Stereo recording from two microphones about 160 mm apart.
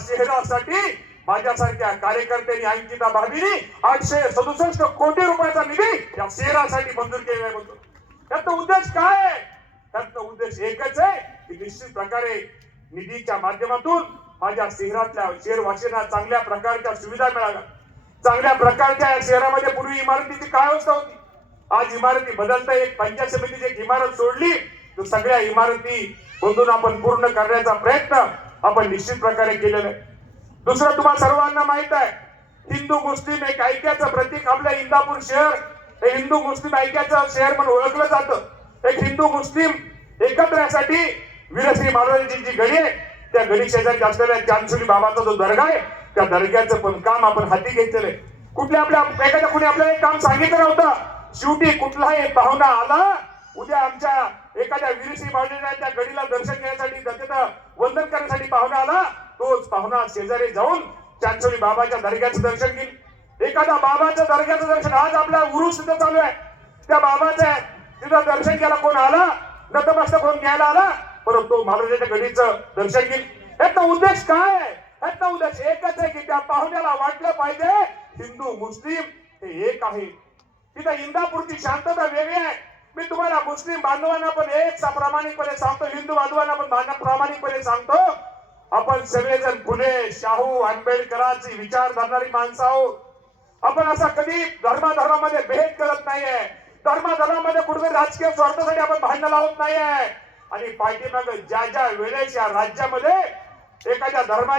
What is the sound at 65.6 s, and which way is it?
Speech, 20° left (ahead or behind).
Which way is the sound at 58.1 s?
Centre (ahead or behind).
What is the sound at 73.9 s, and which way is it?
Speech, 20° left (ahead or behind).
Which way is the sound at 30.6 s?
Centre (ahead or behind).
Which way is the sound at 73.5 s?
Centre (ahead or behind).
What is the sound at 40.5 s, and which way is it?
Speech, centre (ahead or behind).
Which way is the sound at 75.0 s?
5° left (ahead or behind).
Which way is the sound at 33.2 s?
20° left (ahead or behind).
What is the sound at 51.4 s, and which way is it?
A man's voice, centre (ahead or behind).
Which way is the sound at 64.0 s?
20° left (ahead or behind).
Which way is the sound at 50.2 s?
5° left (ahead or behind).